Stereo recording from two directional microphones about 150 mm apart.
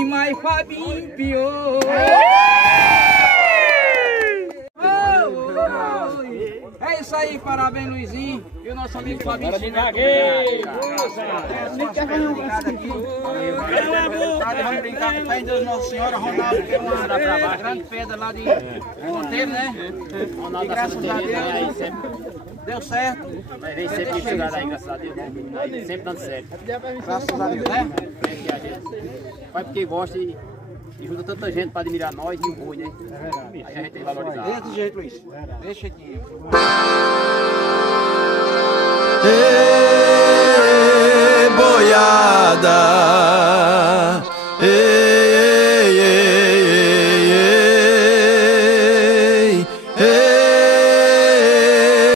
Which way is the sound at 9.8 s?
30° left (ahead or behind).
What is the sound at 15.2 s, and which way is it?
Speech, 20° left (ahead or behind).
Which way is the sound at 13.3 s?
75° left (ahead or behind).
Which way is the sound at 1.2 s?
15° left (ahead or behind).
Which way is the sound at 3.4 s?
5° right (ahead or behind).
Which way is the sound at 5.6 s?
10° right (ahead or behind).